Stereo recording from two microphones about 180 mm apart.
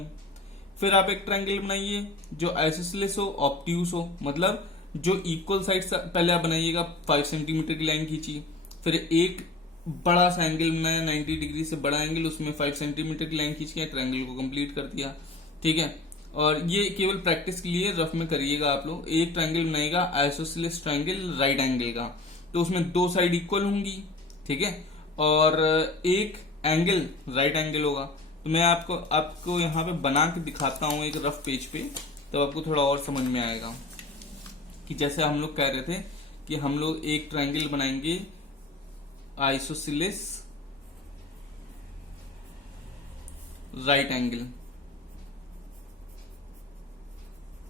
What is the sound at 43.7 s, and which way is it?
Speech, 35° left (ahead or behind).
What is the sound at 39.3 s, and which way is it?
Speech, 40° left (ahead or behind).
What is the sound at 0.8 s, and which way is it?
Speech, 35° left (ahead or behind).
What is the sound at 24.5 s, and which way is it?
Speech, 30° left (ahead or behind).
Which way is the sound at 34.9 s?
35° left (ahead or behind).